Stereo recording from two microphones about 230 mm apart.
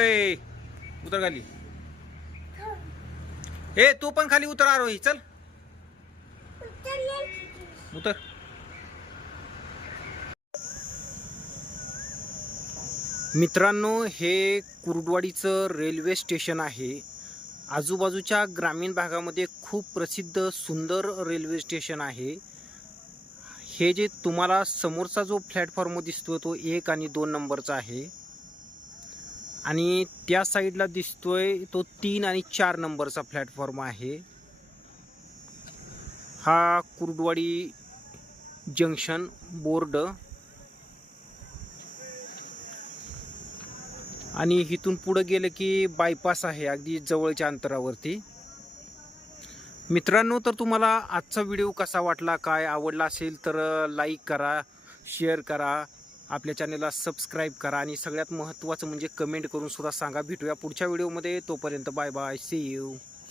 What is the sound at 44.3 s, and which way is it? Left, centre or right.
Speech, centre.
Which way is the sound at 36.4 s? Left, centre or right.
Centre.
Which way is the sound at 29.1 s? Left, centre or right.
Right.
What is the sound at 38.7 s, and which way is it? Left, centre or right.
Speech, centre.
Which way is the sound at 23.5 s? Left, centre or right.
Centre.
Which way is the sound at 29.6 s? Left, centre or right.
Centre.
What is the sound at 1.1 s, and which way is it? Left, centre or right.
Speech, centre.